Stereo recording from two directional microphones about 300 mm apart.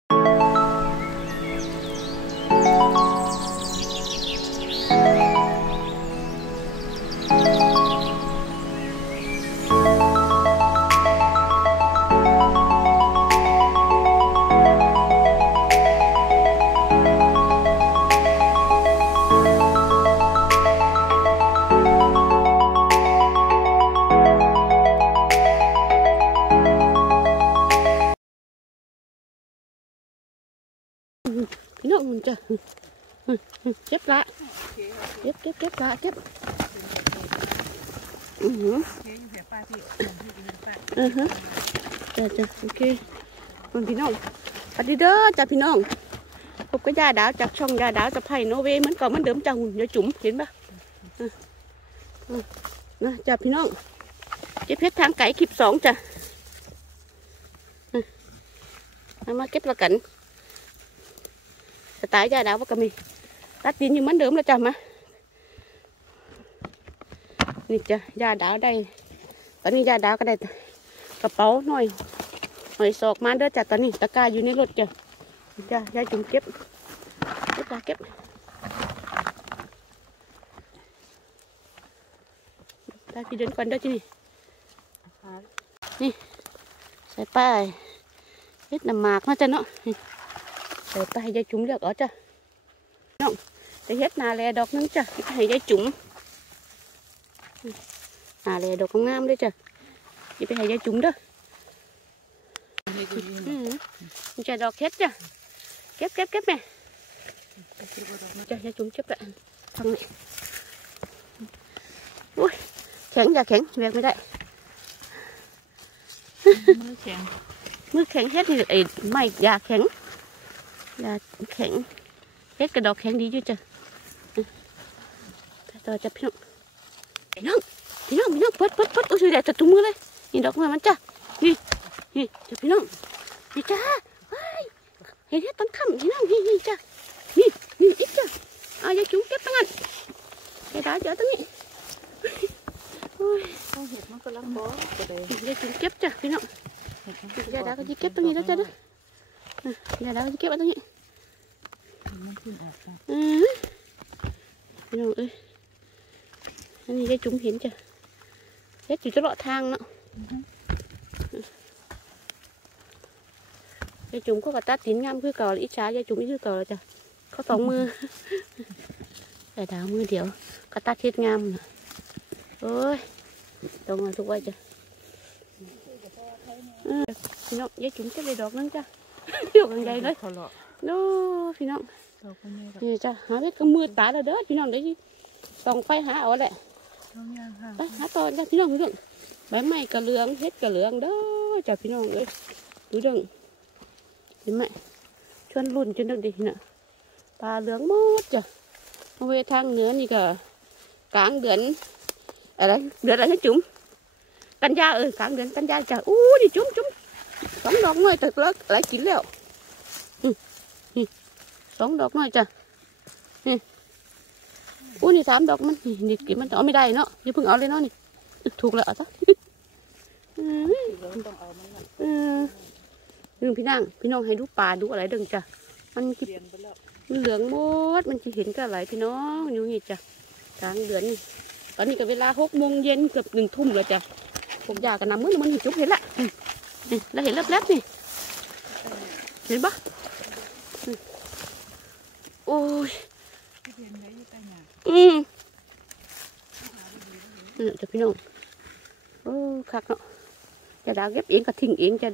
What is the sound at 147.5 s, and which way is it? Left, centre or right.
Speech, centre.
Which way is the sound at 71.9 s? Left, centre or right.
Left.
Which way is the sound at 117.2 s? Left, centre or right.
Right.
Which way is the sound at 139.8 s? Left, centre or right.
Right.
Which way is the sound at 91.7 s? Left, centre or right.
Centre.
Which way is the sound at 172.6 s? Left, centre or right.
Centre.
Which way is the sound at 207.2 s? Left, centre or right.
Right.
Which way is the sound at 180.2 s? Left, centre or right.
Centre.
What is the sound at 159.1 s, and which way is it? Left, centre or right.
Speech, centre.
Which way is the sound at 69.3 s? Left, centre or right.
Centre.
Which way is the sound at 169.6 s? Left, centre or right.
Centre.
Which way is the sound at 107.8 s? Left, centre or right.
Right.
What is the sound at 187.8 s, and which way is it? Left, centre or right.
Speech, centre.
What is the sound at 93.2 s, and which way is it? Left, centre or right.
Speech, centre.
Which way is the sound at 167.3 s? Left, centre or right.
Centre.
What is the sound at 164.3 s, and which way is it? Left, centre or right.
Speech, left.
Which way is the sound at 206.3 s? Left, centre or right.
Centre.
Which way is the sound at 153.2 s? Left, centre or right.
Centre.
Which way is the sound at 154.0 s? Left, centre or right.
Right.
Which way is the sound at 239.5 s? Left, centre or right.
Centre.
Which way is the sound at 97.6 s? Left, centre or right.
Centre.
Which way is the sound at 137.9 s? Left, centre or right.
Centre.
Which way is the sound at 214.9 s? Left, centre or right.
Centre.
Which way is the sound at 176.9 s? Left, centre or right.
Centre.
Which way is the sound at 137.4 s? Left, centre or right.
Centre.